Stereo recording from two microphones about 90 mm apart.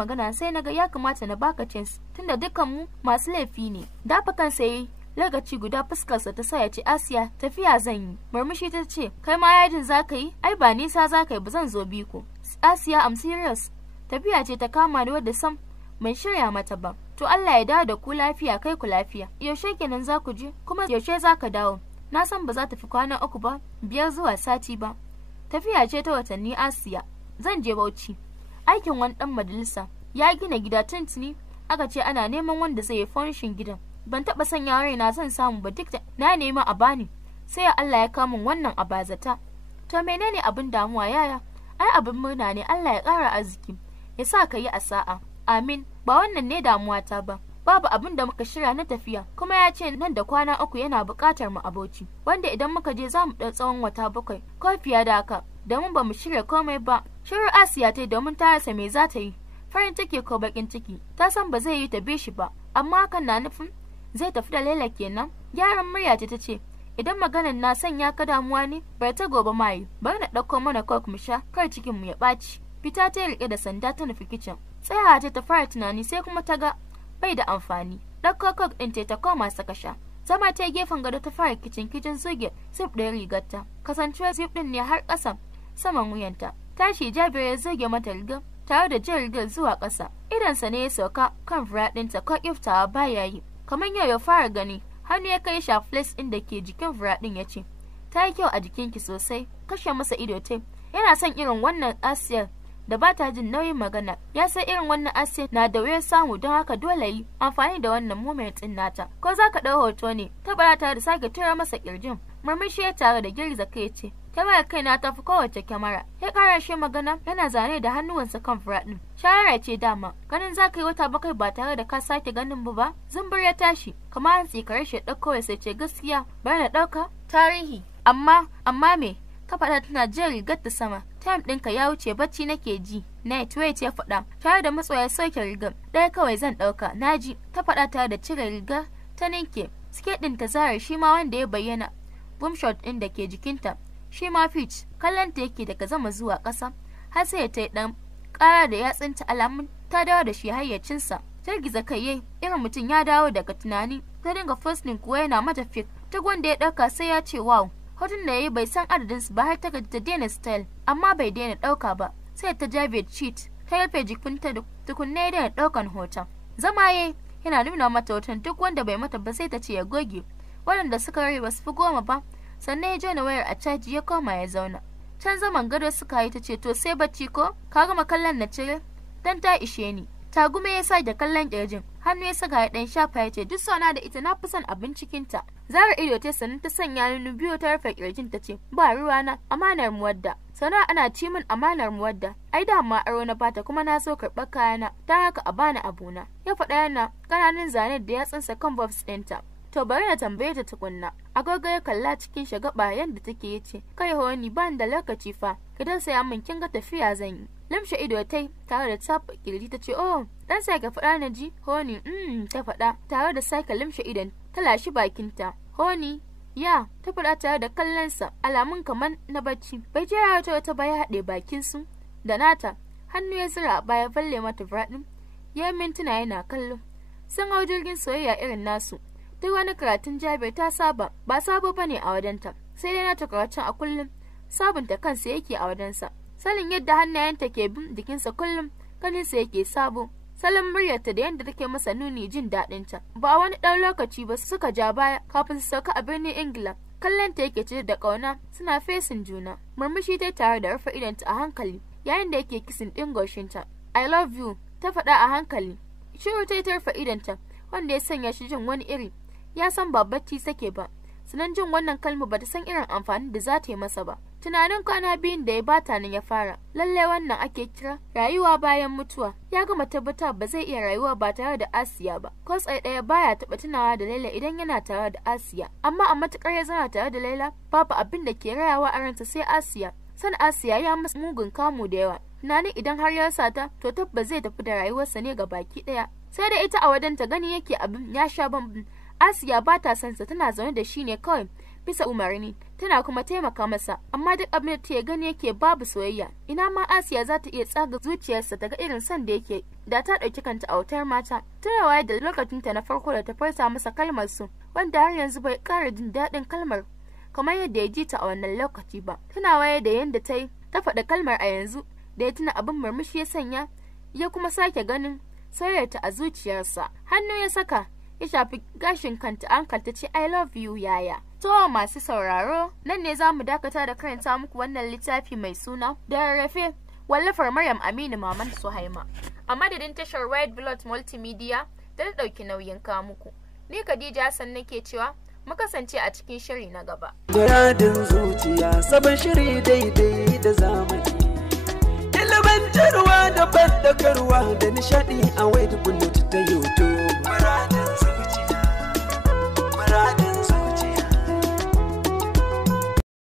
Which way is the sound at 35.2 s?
35° left (ahead or behind).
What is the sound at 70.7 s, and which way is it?
A woman's voice, 20° left (ahead or behind).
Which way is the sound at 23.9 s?
25° left (ahead or behind).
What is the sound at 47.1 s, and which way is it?
A child's voice, 30° left (ahead or behind).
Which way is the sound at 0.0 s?
30° left (ahead or behind).